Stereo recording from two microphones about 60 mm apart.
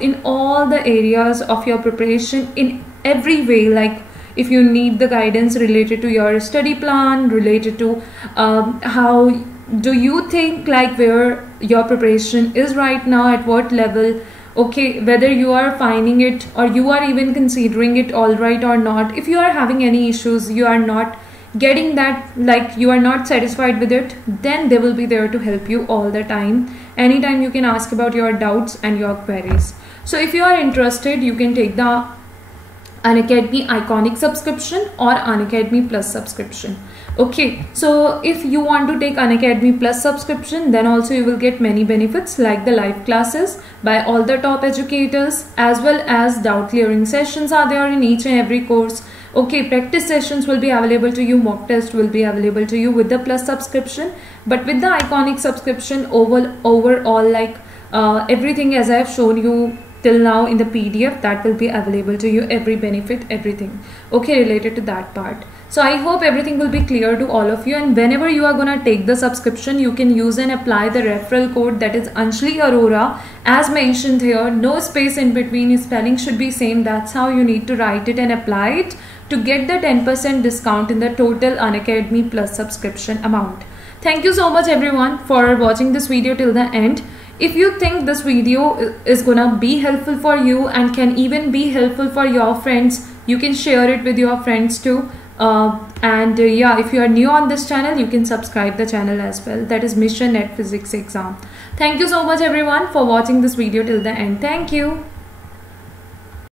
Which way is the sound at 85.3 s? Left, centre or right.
Centre.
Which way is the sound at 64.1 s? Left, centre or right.
Centre.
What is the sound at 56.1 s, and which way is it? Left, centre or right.
A woman's voice, centre.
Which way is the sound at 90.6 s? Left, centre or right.
Centre.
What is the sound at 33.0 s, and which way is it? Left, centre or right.
A woman's voice, centre.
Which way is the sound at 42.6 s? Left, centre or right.
Centre.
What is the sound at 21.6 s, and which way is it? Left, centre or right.
A woman's voice, centre.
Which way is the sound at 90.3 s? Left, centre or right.
Centre.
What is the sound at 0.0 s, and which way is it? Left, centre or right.
A woman's voice, centre.